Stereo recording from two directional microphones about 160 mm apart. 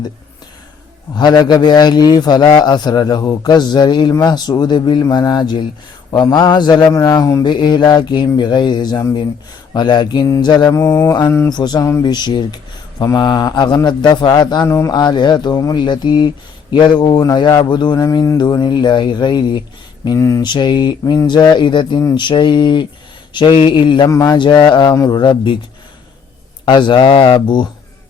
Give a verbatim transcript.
هلك بأهله فلا أثر له كالزرع المحصود بالمناجل وما ظلمناهم بإهلاكهم بغير ذنب ولكن ظلموا أنفسهم بالشرك فما أغنت دفعت عنهم آلهتهم التي يدعون يعبدون من دون الله غيره من شيء من زائدة شيء شيء لما جاء أمر ربك عذابه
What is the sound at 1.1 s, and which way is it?
Speech, 25° left (ahead or behind).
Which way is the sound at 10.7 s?
15° left (ahead or behind).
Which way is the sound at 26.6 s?
30° left (ahead or behind).